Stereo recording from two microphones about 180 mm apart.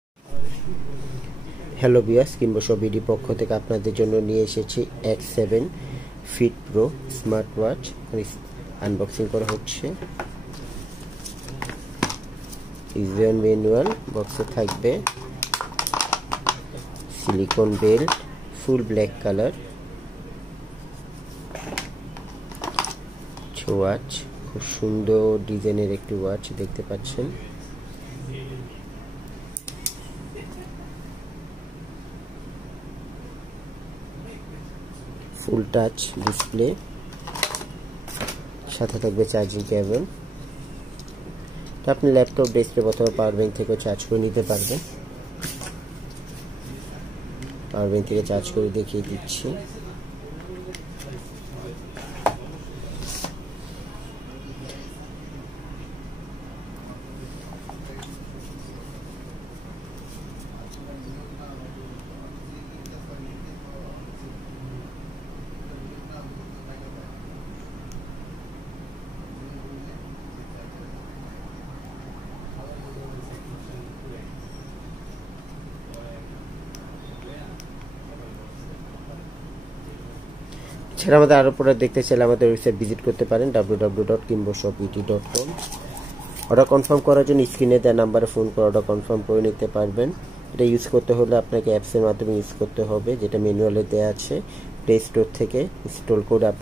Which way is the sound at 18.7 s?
5° right (ahead or behind).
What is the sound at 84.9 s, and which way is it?
Speech, 35° right (ahead or behind).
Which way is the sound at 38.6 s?
20° right (ahead or behind).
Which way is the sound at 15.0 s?
15° left (ahead or behind).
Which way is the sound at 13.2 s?
10° right (ahead or behind).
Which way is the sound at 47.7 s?
35° right (ahead or behind).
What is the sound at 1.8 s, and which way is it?
Speech, 10° right (ahead or behind).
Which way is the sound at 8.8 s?
5° right (ahead or behind).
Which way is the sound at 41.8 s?
20° right (ahead or behind).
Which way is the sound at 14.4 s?
10° left (ahead or behind).